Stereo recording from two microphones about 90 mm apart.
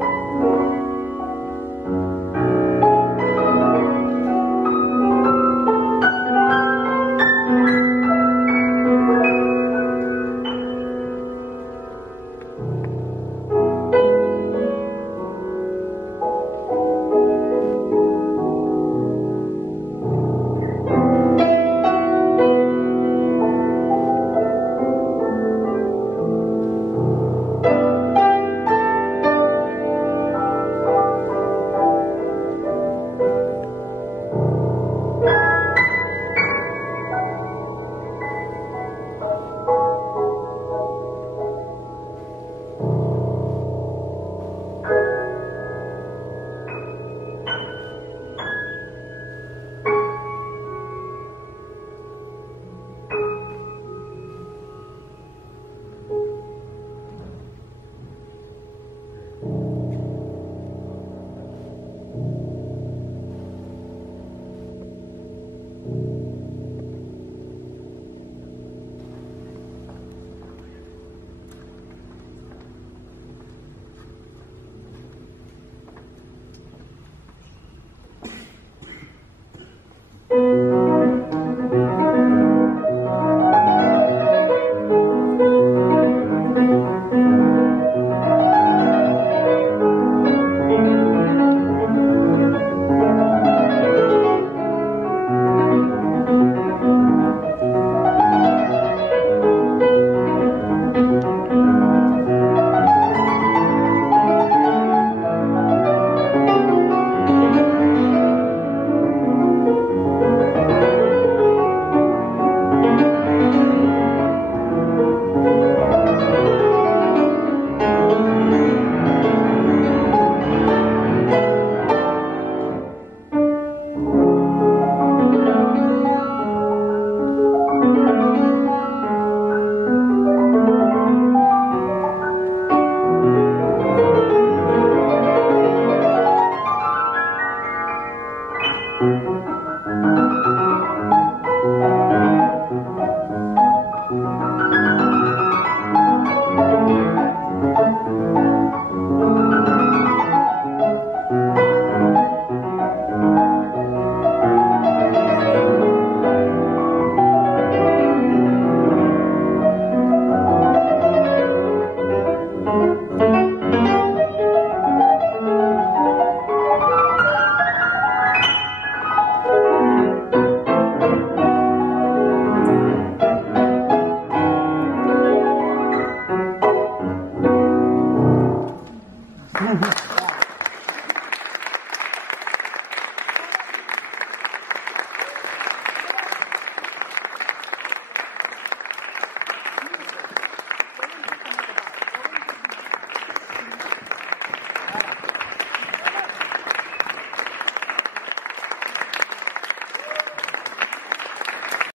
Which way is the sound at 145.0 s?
20° right (ahead or behind).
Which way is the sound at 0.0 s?
20° right (ahead or behind).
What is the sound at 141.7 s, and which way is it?
Music, 20° right (ahead or behind).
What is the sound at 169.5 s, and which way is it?
Music, 15° right (ahead or behind).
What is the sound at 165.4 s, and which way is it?
Music, 20° right (ahead or behind).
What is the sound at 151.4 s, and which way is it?
Music, 20° right (ahead or behind).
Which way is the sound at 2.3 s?
20° right (ahead or behind).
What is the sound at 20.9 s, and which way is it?
Music, 25° right (ahead or behind).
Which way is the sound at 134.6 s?
15° right (ahead or behind).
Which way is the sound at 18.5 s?
15° right (ahead or behind).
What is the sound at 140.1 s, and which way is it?
Music, 20° right (ahead or behind).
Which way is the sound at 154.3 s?
20° right (ahead or behind).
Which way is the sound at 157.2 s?
25° right (ahead or behind).